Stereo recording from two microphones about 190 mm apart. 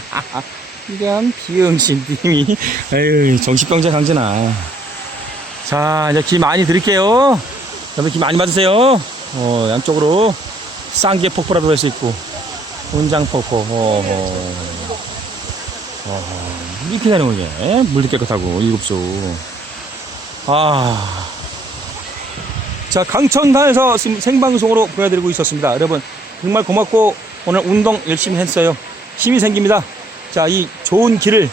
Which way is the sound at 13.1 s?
25° right (ahead or behind).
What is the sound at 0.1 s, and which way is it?
Speech, 15° right (ahead or behind).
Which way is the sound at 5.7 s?
15° right (ahead or behind).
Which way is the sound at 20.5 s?
30° right (ahead or behind).